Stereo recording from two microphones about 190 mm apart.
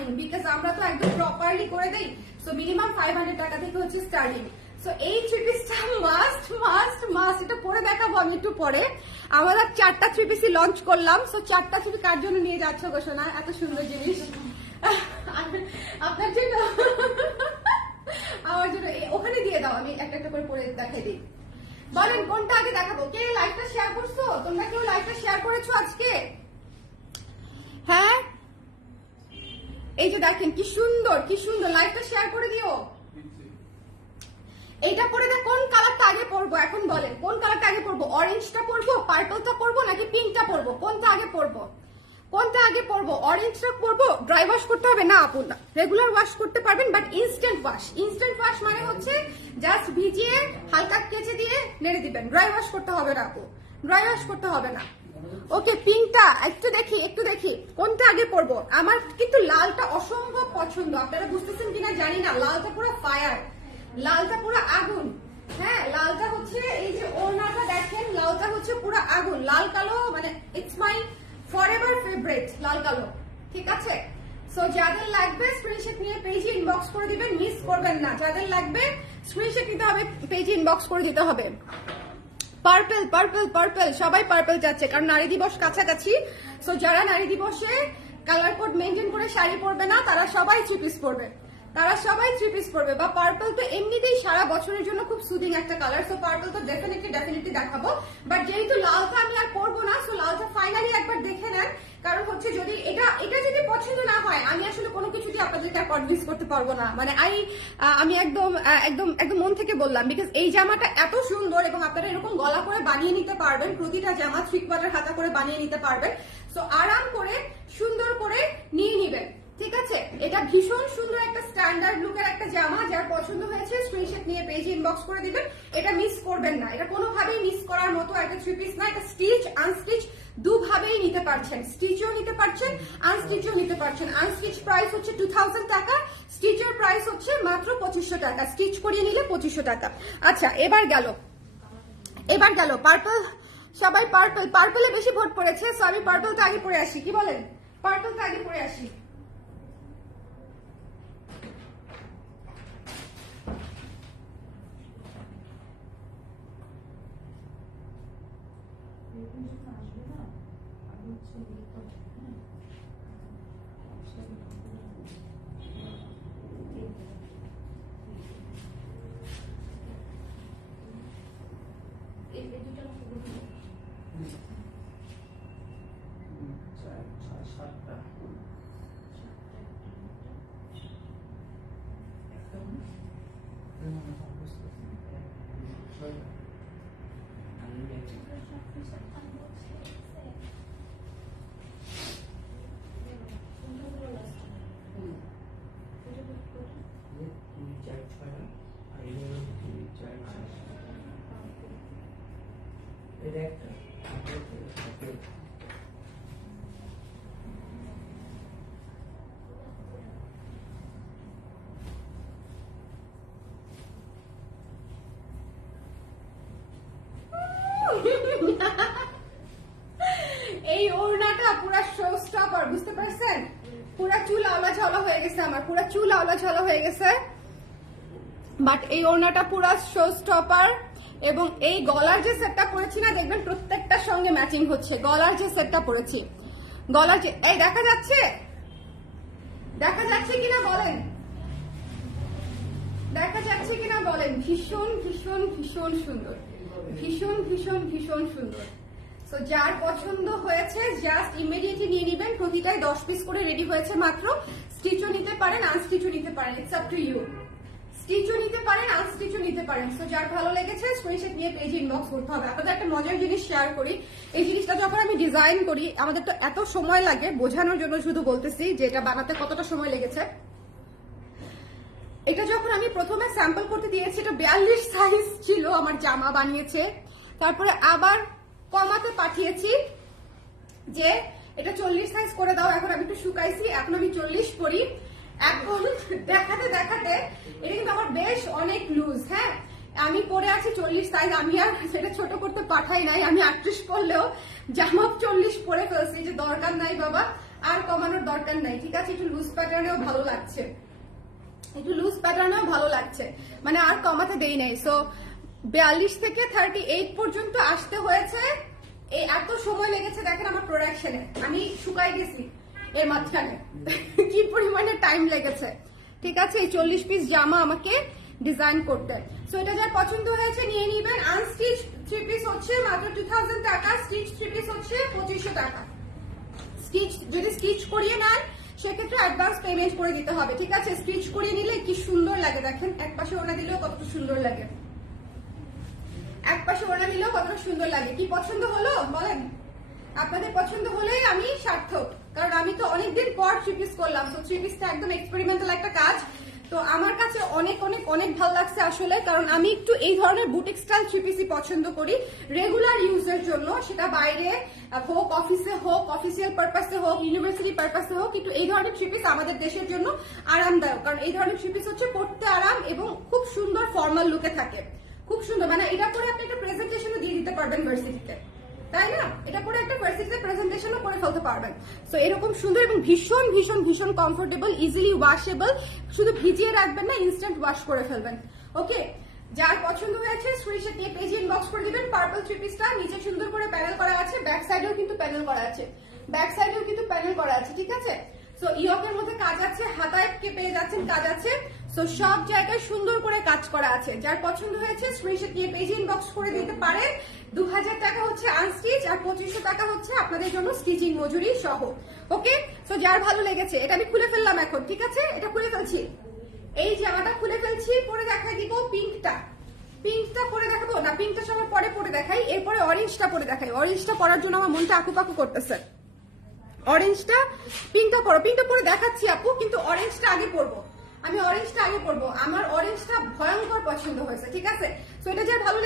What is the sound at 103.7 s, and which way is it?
A woman's voice, 15° right (ahead or behind).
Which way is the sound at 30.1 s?
25° right (ahead or behind).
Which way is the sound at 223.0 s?
20° right (ahead or behind).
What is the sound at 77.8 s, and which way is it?
A woman's voice, 20° right (ahead or behind).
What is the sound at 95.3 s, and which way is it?
A woman's voice, 20° right (ahead or behind).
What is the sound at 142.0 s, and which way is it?
A woman's voice, 20° right (ahead or behind).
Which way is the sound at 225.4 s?
20° right (ahead or behind).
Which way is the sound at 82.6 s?
25° right (ahead or behind).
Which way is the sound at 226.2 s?
25° right (ahead or behind).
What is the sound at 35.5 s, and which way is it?
A woman's voice, 25° right (ahead or behind).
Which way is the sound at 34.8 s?
20° right (ahead or behind).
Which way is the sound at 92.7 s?
25° right (ahead or behind).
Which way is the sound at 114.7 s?
20° right (ahead or behind).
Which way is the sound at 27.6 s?
25° right (ahead or behind).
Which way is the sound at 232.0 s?
25° right (ahead or behind).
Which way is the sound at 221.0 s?
25° right (ahead or behind).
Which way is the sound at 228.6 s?
25° right (ahead or behind).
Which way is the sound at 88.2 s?
20° right (ahead or behind).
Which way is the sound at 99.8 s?
20° right (ahead or behind).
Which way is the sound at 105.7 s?
20° right (ahead or behind).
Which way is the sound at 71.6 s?
15° right (ahead or behind).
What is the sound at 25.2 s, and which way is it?
A woman's voice, 20° right (ahead or behind).